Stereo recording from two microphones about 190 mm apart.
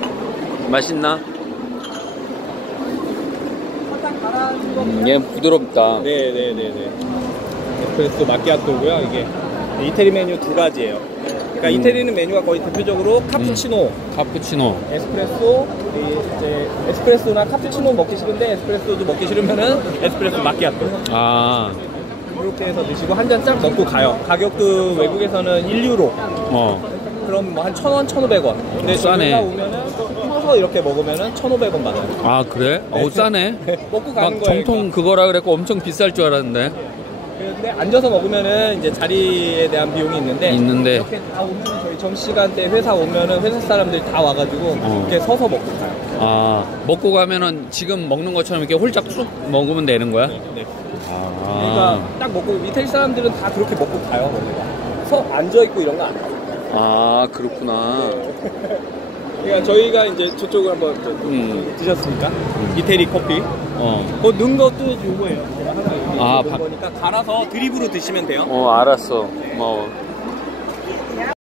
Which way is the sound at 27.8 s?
15° left (ahead or behind).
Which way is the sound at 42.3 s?
15° left (ahead or behind).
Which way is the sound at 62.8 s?
40° left (ahead or behind).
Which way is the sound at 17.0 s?
20° left (ahead or behind).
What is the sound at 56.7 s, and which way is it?
Speech, 50° left (ahead or behind).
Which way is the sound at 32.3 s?
35° left (ahead or behind).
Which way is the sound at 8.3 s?
35° left (ahead or behind).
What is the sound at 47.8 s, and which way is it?
Speech, 45° left (ahead or behind).